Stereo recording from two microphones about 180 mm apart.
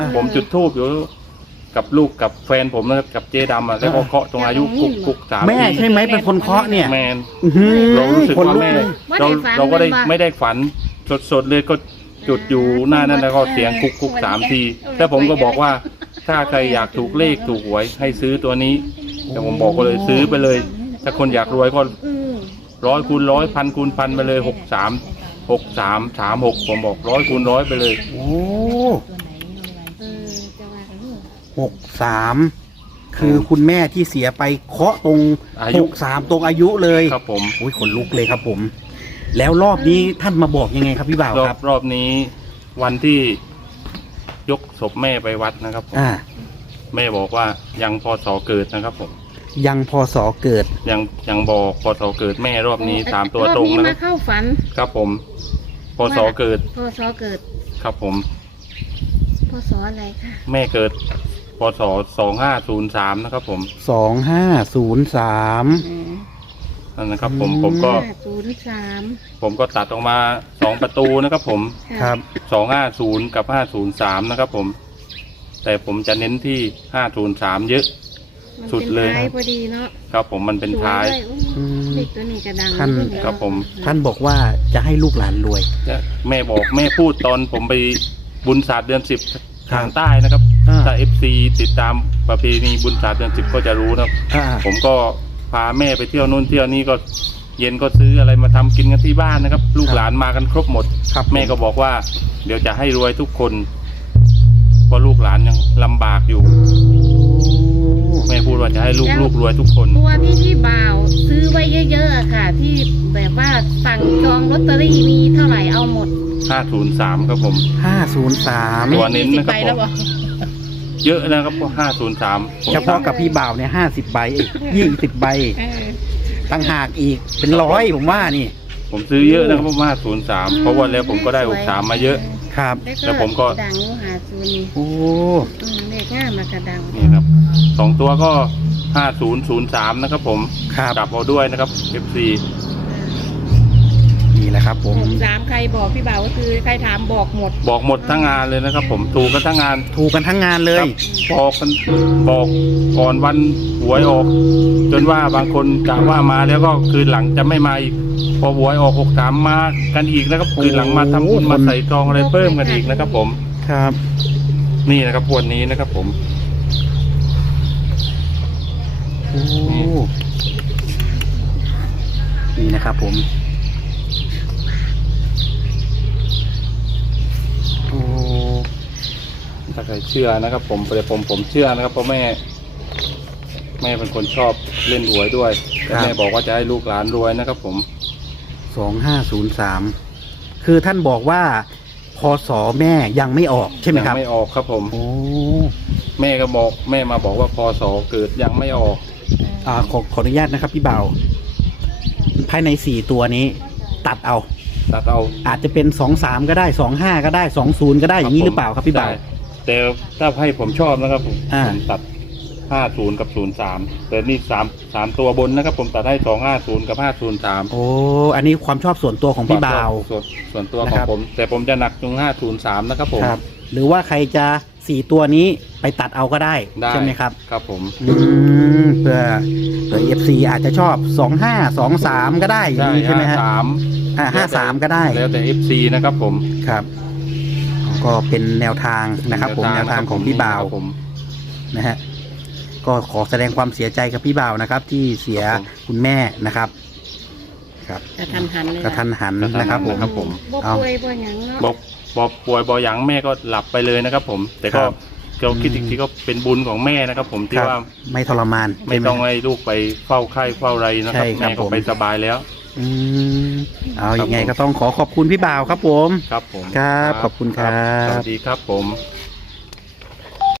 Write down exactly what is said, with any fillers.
ผมจุดธูปอยู่กับลูกกับแฟนผมนะครับกับเจดำอ่ะแล้วก็เคาะตรงอายุกุกกุกสามแม่ใช่ไหมเป็นคนเคาะเนี่ยแมนเรารู้สึกว่าแม่เราเราก็ได้ไม่ได้ฝันสดๆเลยก็จุดอยู่หน้านั้นแล้วก็เสียงกุกกุกสามทีแล้วผมก็บอกว่าถ้าใครอยากถูกเลขถูกหวยให้ซื้อตัวนี้แต่ผมบอกก็เลยซื้อไปเลยถ้าคนอยากรวยก็ร้อยคูณร้อยพันคูณพันไปเลยหกสามหกสามสามหกผมบอกร้อยคูณร้อยไปเลยโอ้หกสามคือคุณแม่ที่เสียไปเคาะตรงหกสามตรงอายุเลยครับผมโอ้ยขนลุกเลยครับผมแล้วรอบนี้ท่านมาบอกยังไงครับพี่บ่าวครับรอบนี้วันที่ยกศพแม่ไปวัดนะครับผมแม่บอกว่ายังพศเกิดนะครับผมยังพศเกิดยังยังบอกพศเกิดแม่รอบนี้สามตัวตรงนะครับเข้าฝันครับผมพศเกิดพศเกิดครับผมพศอะไรคะแม่เกิดพศสองห้าศูนย์สามนะครับผมสองห้าศูนย์สามนั่นนะครับผมผมก็ศูนย์สามผมก็ตัดออกมาสองประตูนะครับผมครับสองห้าศูนย์กับห้าศูนย์สามนะครับผมแต่ผมจะเน้นที่ห้าศูนย์สามเยอะสุดเลยพอดีเนาะครับผมมันเป็นท้ายตัวนี้จะดังท่านครับผมท่านบอกว่าจะให้ลูกหลานรวยแม่บอกแม่พูดตอนผมไปบุญศาสตร์เดือนสิบทางใต้นะครับถ้าเอฟซีติดตามประเพณีบุญศาสตร์เดือนสิบก็จะรู้นะครับผมก็พาแม่ไปเที่ยวนู่นเที่ยวนี่ก็เย็นก็ซื้ออะไรมาทำกินกันที่บ้านนะครับลูกหลานมากันครบหมดแม่ก็บอกว่าเดี๋ยวจะให้รวยทุกคนเพราะลูกหลานยังลำบากอยู่แม่พูดว่าจะให้ลูกลูกรวยทุกคนตัวที่พี่บ่าวซื้อไว้เยอะๆค่ะที่แบบว่าสั่งจองลอตเตอรี่มีเท่าไหร่เอาหมดห้าศูนย์สามครับผมห้าศูนย์สามตัวเน้นนะครับผมเยอะนะครับพวกห้าศูนย์สามเฉพาะกับพี่บ่าวเนี่ยห้าสิบใบยี่สิบใบตั้งหากอีกเป็นร้อยผมว่านี่ผมซื้อเยอะนะครับเพราะห้าศูนย์สามเพราะว่าแล้วผมก็ได้หกสามมาเยอะครับแล้วผมก็ดังหาศูนย์โอ้เลขง่ายมากระดังนี่ครับสองตัวก็ห้าศูนย์ศูนย์สามนะครับผมกลับเอาด้วยนะครับเอฟซีนี่แหละครับผมสามใครบอกพี่บ่าวก็คือใครถามบอกหมดบอกหมดทั้งงานเลยนะครับผมถูกกันทั้งงานถูกกันทั้งงานเลยบอกกันบอกก่อนวันหวยออกจนว่าบางคนกล่าวว่ามาแล้วก็คืนหลังจะไม่มาอีกพอหวยออกหกสามมากันอีกนะครับคืนหลังมาทำบุญมาใส่ซองอะไรเพิ่มกันอีกนะครับผมครับนี่นะครับวันนี้นะครับผมนี่นะครับผมโอ้ถ้าใครเชื่อนะครับผมแต่ผมผมเชื่อนะครับเพราะแม่แม่เป็นคนชอบเล่นหวยด้วยแม่บอกว่าจะให้ลูกหลานรวยนะครับผมสองห้าศูนย์สามคือท่านบอกว่าพศแม่ยังไม่ออกใช่ไหมครับยังไม่ออกครับผมโอ้แม่ก็บอกแม่มาบอกว่าพศเกิดยังไม่ออกอ่าขอขออนุญาตนะครับพี่บ่าวภายในสี่ตัวนี้ตัดเอาตัดเอาอาจจะเป็นสองสามก็ได้สองห้าก็ได้สองศูนย์ก็ได้อย่างนี้หรือเปล่าครับพี่บ่าวแต่ถ้าให้ผมชอบนะครับผมตัดห้าศูนย์กับศูนย์สามแต่นี่สามสามตัวบนนะครับผมตัดให้สองห้าศูนย์กับห้าศูนย์สามโอ้อันนี้ความชอบส่วนตัวของพี่บ่าวส่วนส่วนตัวของผมแต่ผมจะหนักตรงห้าศูนย์สามนะครับผมหรือว่าใครจะสี่ตัวนี้ไปตัดเอาก็ได้ใช่ไหมครับครับผมเพื่อเผื่อเอฟซีอาจจะชอบสองห้าสองสามก็ได้ใช่ไหมฮะสามอ่าห้าสามก็ได้แล้วแต่เอฟซีนะครับผมครับก็เป็นแนวทางนะครับผมแนวทางของพี่บ่าวนะฮะก็ขอแสดงความเสียใจกับพี่บ่าวนะครับที่เสียคุณแม่นะครับครับกระทันหันเลยกระทันหันนะครับผมครับผมบ่ป่วยบ่หยังเนาะบ่บ่ป่วยบ่หยังแม่ก็หลับไปเลยนะครับผมแต่ก็เราคิดอีกทีก็เป็นบุญของแม่นะครับผมที่ว่าไม่ทรมานไม่ต้องให้ลูกไปเฝ้าไข้เฝ้าไรนะครับแม่ก็ไปสบายแล้วอืมเอาอย่างไงก็ต้องขอขอบคุณพี่บ่าวครับผมครับผมครับขอบคุณครับสวัสดีครับผม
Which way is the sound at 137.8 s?
10° left (ahead or behind).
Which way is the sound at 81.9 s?
65° right (ahead or behind).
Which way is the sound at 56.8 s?
65° right (ahead or behind).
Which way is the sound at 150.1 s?
Centre (ahead or behind).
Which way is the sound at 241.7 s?
15° left (ahead or behind).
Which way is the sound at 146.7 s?
35° right (ahead or behind).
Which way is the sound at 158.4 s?
15° left (ahead or behind).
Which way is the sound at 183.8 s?
20° left (ahead or behind).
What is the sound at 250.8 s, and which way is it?
Speech, 65° right (ahead or behind).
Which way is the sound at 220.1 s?
20° left (ahead or behind).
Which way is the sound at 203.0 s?
30° left (ahead or behind).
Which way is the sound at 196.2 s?
20° left (ahead or behind).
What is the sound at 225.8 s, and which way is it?
Speech, 35° left (ahead or behind).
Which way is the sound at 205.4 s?
35° left (ahead or behind).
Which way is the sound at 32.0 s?
20° left (ahead or behind).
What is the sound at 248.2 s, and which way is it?
Speech, 40° right (ahead or behind).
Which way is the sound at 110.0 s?
70° right (ahead or behind).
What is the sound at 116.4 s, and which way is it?
Speech, 10° left (ahead or behind).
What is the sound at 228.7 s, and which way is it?
Speech, 15° left (ahead or behind).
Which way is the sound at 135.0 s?
20° right (ahead or behind).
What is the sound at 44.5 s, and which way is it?
A man's voice, 15° left (ahead or behind).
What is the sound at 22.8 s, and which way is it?
A man's voice, 10° left (ahead or behind).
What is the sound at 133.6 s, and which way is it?
Speech, 70° right (ahead or behind).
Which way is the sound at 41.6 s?
10° left (ahead or behind).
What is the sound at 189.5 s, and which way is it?
Speech, 20° left (ahead or behind).